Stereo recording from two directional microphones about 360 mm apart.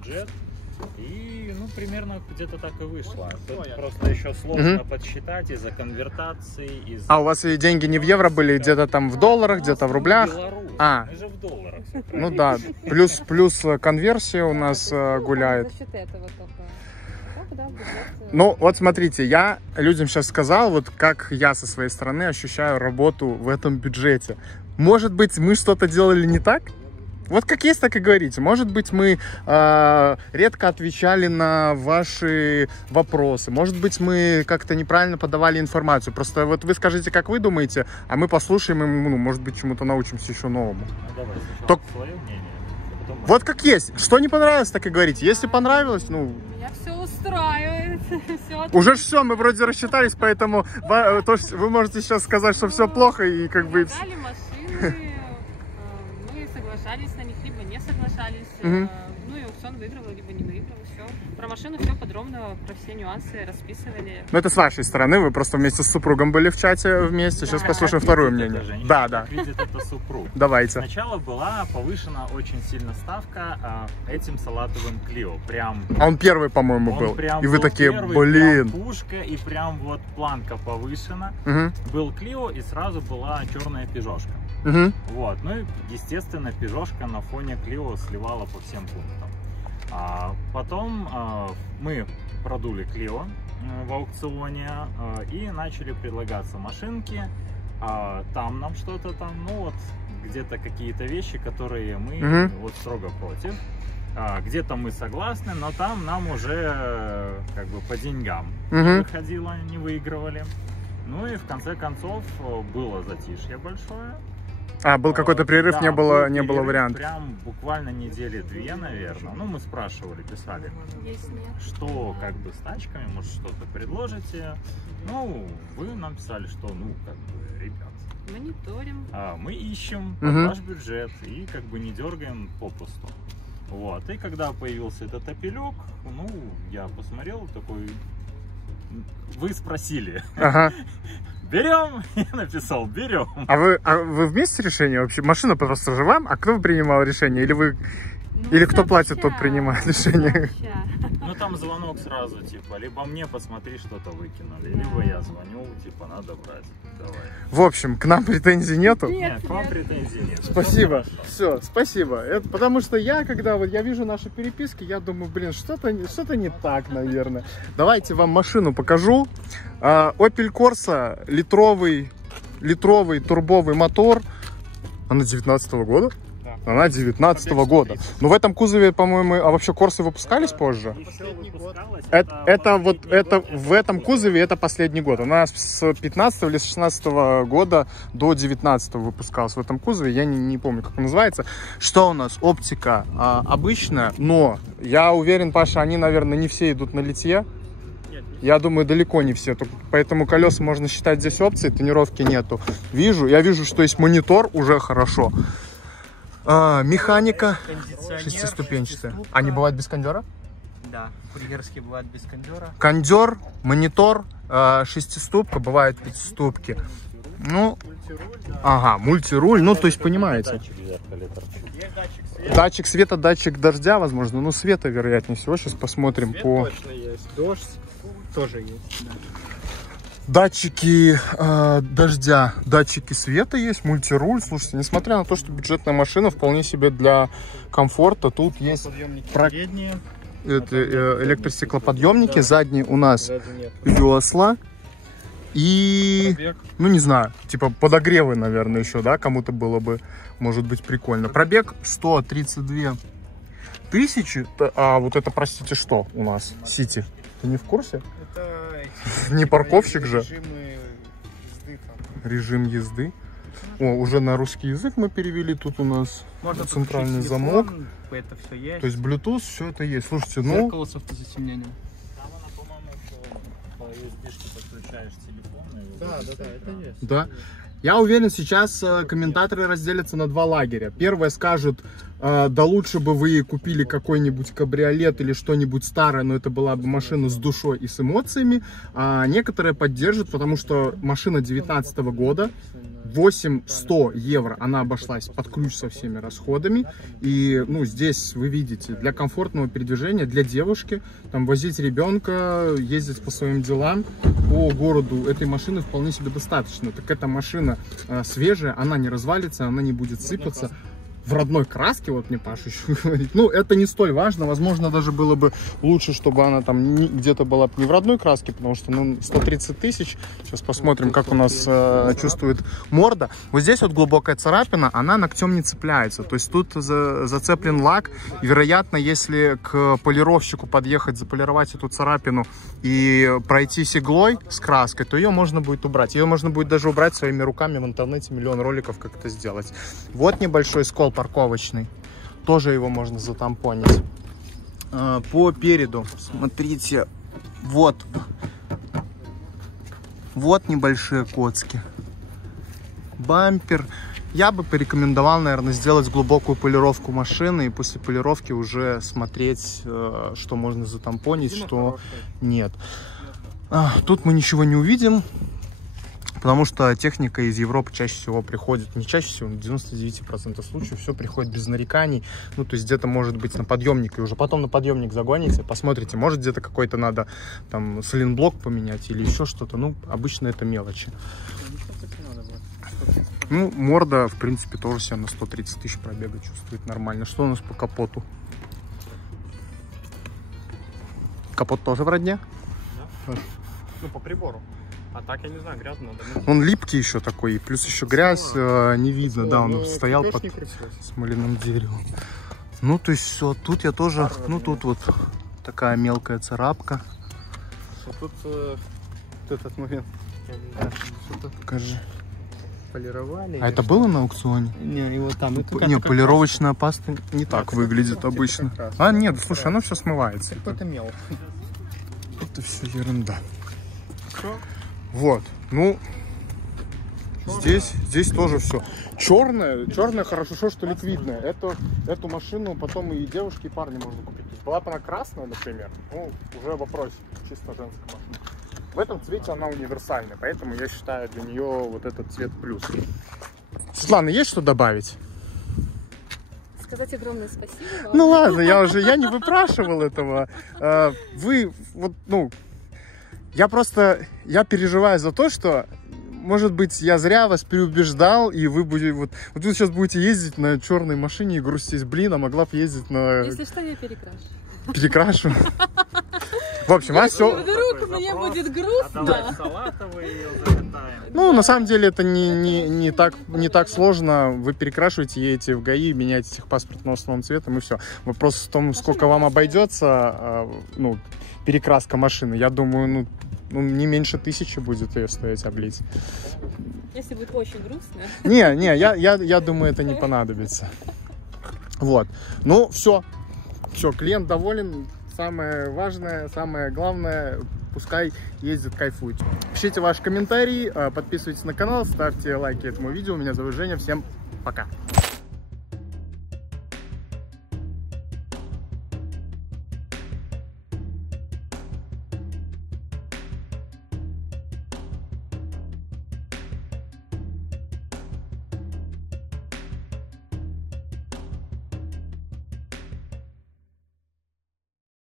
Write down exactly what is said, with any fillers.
бюджет. И, ну, примерно где-то так и вышло. Тут просто еще сложно угу. подсчитать из-за конвертации. Из а у вас и деньги не в евро были, где-то там в долларах, где-то в рублях? В а. Мы же в долларах. Ну да, плюс, плюс конверсия у нас гуляет. Ну, вот смотрите, я людям сейчас сказал, вот как я со своей стороны ощущаю работу в этом бюджете. Может быть, мы что-то делали не так? Вот как есть, так и говорите. Может быть, мы э, редко отвечали на ваши вопросы. Может быть, мы как-то неправильно подавали информацию. Просто вот вы скажите, как вы думаете, а мы послушаем, и, ну, может быть, чему-то научимся еще новому. Ну, давай, Только... свое мнение. Потом... Вот как есть. Что не понравилось, так и говорите. Если понравилось, ну... Меня все устраивает. Все Уже все, мы вроде рассчитались, поэтому вы можете сейчас сказать, что все плохо, и как бы... машины. Соглашались на них, либо не соглашались. Uh-huh. Ну и аукцион выиграл, либо не выиграл. Все. Про машину все подробно, про все нюансы расписывали. Ну это с вашей стороны, вы просто вместе с супругом были в чате вместе. Сейчас да, послушаем второе мнение. Женщина, да, да. Видит это супруг. Давайте. Сначала была повышена очень сильно ставка а, этим салатовым Клио. Прям. А он первый, по-моему, был. И вы был такие, первый, блин. Прям пушка и прям вот планка повышена. Uh-huh. Был Клио и сразу была черная пежошка. Угу. Вот, ну и естественно пежошка на фоне Клио сливала по всем пунктам. А потом а, мы продули Клио а, в аукционе а, и начали предлагаться машинки. А, там нам что-то там, ну вот где-то какие-то вещи, которые мы угу. вот строго против. А, где-то мы согласны, но там нам уже как бы по деньгам угу. не выходило, не выигрывали. Ну и в конце концов было затишье большое. А, был какой-то перерыв, да, не было, не было вариантов. Прям буквально недели две, наверное. Ну, мы спрашивали, писали, что как бы с тачками, может, что-то предложите. Ну, вы нам писали, что, ну, как бы, ребят, мониторим. А, мы ищем угу. наш бюджет и как бы не дергаем попусту. Вот. И когда появился этот опелек, ну, я посмотрел, такой, вы спросили. Ага. Берем, я написал, берем. А вы, а вы вместе решение вообще? Машина просто же вам, а кто принимал решение? Или вы, ну, или кто платит, тот принимает решение? Ну там звонок сразу, типа, либо мне посмотри, что-то выкинули, либо я звоню, типа, надо брать, давай. В общем, к нам претензий нету? Нет, нет, к вам претензий нет. Спасибо, все, спасибо. Это потому что я, когда вот я вижу наши переписки, я думаю, блин, что-то что-то не так, наверное. Давайте вам машину покажу. Opel Corsa, литровый, литровый турбовый мотор. Она девятнадцатого года? Да. Она девятнадцатого года. Но в этом кузове, по-моему, а вообще Корсы выпускались позже? Это, это вот это в этом кузове это последний год. Она с пятнадцатого или с шестнадцатого года до девятнадцатого выпускалась в этом кузове. Я не, не помню, как он называется. Что у нас? Оптика а, обычная, но я уверен, Паша, они, наверное, не все идут на литье. Я думаю, далеко не все, поэтому колеса можно считать здесь опцией, тонировки нету. Вижу, я вижу, что есть монитор, уже хорошо. А, механика шестиступенчатая. Они бывают без кондера? Да, курьерские бывают без кондера. Кондер, монитор, а, шестиступка, бывают пятиступки. Ну, ага, мультируль, ну то есть понимаете. Датчик света, датчик дождя, возможно, ну света вероятнее всего. Сейчас посмотрим по... Точно есть, дождь. Тоже есть, да. Датчики э, дождя, датчики света есть, мультируль. Слушайте, несмотря на то, что бюджетная машина, вполне себе для комфорта. Тут есть про... Это, э, электростеклоподъемники, да. Задние у нас весла. И, пробег. Ну не знаю, типа подогревы, наверное, еще, да, кому-то было бы, может быть, прикольно. Пробег сто тридцать две тысячи, а вот это, простите, что у нас? Сити. Ты не в курсе? Это не парковщик же. Режим езды. О, уже на русский язык мы перевели. Тут у нас можно центральный телефон, замок. Это все есть. То есть Bluetooth, все это есть. Слушайте, ну... Зеркало с автозатемнением. Там она, по-моему, по ю эс би-шке подключаешь телефон. Да, да, да, это есть. Да. Я уверен, сейчас комментаторы разделятся на два лагеря. Первое скажет, э, да лучше бы вы купили какой-нибудь кабриолет или что-нибудь старое, но это была бы машина с душой и с эмоциями. А некоторые поддержат, потому что машина девятнадцатого года, восемь тысяч сто евро, она обошлась под ключ со всеми расходами. И ну, здесь вы видите, для комфортного передвижения, для девушки, там, возить ребенка, ездить по своим делам по городу, этой машины вполне себе достаточно. Так эта машина э, свежая, она не развалится, она не будет сыпаться. В родной краске, вот мне Паша еще говорит, ну, это не столь важно, возможно, даже было бы лучше, чтобы она там где-то была не в родной краске, потому что, ну, сто тридцать тысяч, сейчас посмотрим, как у нас э, чувствует морда. Вот здесь вот глубокая царапина, она ногтем не цепляется, то есть тут за, зацеплен лак, и, вероятно, если к полировщику подъехать, заполировать эту царапину и пройтись иглой с краской, то ее можно будет убрать, ее можно будет даже убрать своими руками, в интернете миллион роликов, как это сделать. Вот небольшой скол парковочный, тоже его можно затампонить. По переду, смотрите, вот вот небольшие коцки, бампер. Я бы порекомендовал, наверное, сделать глубокую полировку машины и после полировки уже смотреть, что можно затампонить, что нет. Тут мы ничего не увидим, потому что техника из Европы чаще всего приходит, не чаще всего, в девяноста девяти процентах случаев все приходит без нареканий. Ну, то есть где-то может быть на подъемник, и уже потом на подъемник загоните, посмотрите, может где-то какой-то надо там сайлентблок поменять или еще что-то. Ну, обычно это мелочи. Ну, морда, в принципе, тоже себя на сто тридцать тысяч пробега чувствует нормально. Что у нас по капоту? Капот тоже в родне? Да. Ну, по прибору. А так, я не знаю, грязно надо. Он липкий еще такой, плюс еще грязь э, не видно, да, он стоял под смоляным деревом. Ну, то есть все, тут я тоже, ну, тут вот такая мелкая царапка. Что тут э, вот этот момент? Покажи. Полировали. А это было на аукционе? Не, его там. Это не, полировочная паста не так выглядит обычно. А, нет, слушай, оно все смывается. Это мелко. Это все ерунда. Вот, ну, здесь, здесь тоже все. Черное, черное хорошо, что ликвидное. Эту, эту машину потом и девушки, и парни можно купить. То есть была бы она красная, например, ну, уже вопрос, чисто женская машина. В этом цвете она универсальная, поэтому я считаю для нее вот этот цвет плюс. Светлана, есть что добавить? Сказать огромное спасибо вам. Ну ладно, я уже, я не выпрашивал этого. Вы, вот, ну... Я просто, я переживаю за то, что, может быть, я зря вас переубеждал, и вы будете, вот, вот вы сейчас будете ездить на черной машине и грустить, блин, а могла бы ездить на... Если что, я перекрашу. Перекрашу? В общем, а все... Вдруг мне будет грустно. Ну, на самом деле, это не, не, не, так, не так сложно. Вы перекрашиваете, едете в ГАИ, меняете техпаспорт на основном цветом, и все. Вопрос в том, сколько вам обойдется, ну, перекраска машины. Я думаю, ну, ну, не меньше тысячи будет ее стоить облить. Если будет очень грустно. Не, не, я, я, я думаю, это не понадобится. Вот. Ну, все. Все, клиент доволен. Самое важное, самое главное, пускай ездит, кайфует. Пишите ваши комментарии, подписывайтесь на канал, ставьте лайки этому видео. Меня зовут Женя. Всем пока.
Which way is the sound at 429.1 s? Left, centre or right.
Left.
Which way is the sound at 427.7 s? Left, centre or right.
Centre.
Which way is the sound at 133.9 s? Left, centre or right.
Centre.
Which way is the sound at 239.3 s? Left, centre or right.
Left.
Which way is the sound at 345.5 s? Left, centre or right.
Centre.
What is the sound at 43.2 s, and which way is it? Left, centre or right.
Speech, centre.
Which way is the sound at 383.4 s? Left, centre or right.
Centre.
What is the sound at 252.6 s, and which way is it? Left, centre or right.
Speech, centre.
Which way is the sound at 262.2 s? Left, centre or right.
Centre.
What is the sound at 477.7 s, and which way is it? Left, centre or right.
Speech, centre.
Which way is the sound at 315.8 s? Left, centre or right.
Left.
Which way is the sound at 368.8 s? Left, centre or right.
Left.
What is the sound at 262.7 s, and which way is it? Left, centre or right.
Speech, centre.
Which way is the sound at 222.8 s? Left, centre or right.
Centre.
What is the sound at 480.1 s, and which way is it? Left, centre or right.
Speech, left.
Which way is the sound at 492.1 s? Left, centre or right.
Centre.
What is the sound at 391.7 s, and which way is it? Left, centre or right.
Speech, centre.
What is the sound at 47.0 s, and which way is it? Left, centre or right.
Speech, centre.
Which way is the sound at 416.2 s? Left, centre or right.
Centre.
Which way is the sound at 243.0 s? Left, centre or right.
Centre.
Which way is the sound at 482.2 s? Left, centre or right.
Centre.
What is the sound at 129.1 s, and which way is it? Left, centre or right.
Speech, centre.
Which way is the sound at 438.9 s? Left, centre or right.
Centre.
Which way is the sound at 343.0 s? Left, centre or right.
Left.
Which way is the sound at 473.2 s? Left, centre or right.
Left.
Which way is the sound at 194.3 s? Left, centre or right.
Centre.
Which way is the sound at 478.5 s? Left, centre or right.
Centre.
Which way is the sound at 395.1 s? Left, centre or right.
Centre.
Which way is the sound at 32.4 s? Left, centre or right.
Left.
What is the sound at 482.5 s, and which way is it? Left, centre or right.
Speech, left.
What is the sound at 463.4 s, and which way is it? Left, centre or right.
Speech, left.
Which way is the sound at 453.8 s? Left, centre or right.
Centre.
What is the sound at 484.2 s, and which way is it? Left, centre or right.
Speech, centre.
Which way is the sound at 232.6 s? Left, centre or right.
Centre.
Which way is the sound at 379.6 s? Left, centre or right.
Left.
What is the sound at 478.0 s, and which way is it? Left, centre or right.
Speech, left.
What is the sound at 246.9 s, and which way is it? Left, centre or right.
Speech, centre.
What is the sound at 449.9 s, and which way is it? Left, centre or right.
Speech, centre.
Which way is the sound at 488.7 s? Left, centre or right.
Left.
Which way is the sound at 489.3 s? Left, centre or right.
Centre.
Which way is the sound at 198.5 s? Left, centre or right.
Centre.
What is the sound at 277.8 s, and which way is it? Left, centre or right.
Speech, centre.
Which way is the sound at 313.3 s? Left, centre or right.
Centre.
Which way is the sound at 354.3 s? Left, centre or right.
Centre.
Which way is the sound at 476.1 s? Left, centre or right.
Left.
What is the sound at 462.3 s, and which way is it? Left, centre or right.
Speech, left.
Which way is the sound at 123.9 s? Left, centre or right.
Centre.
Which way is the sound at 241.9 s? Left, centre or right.
Left.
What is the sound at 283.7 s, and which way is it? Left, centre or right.
Speech, centre.